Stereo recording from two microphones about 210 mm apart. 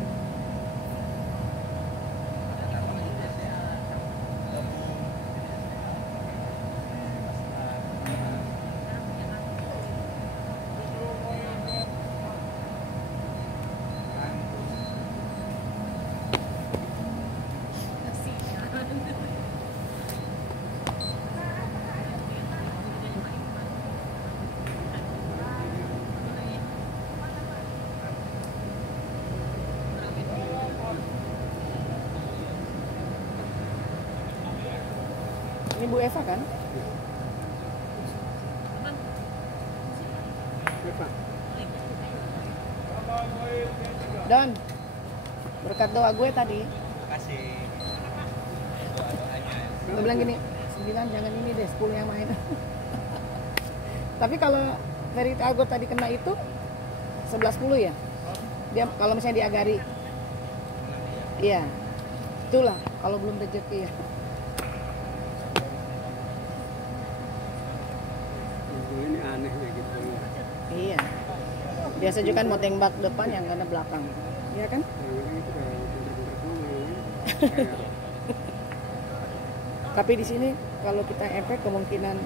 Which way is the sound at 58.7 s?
40° left (ahead or behind).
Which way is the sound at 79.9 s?
35° left (ahead or behind).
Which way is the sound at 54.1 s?
40° left (ahead or behind).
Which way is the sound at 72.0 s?
35° left (ahead or behind).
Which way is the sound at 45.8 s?
40° left (ahead or behind).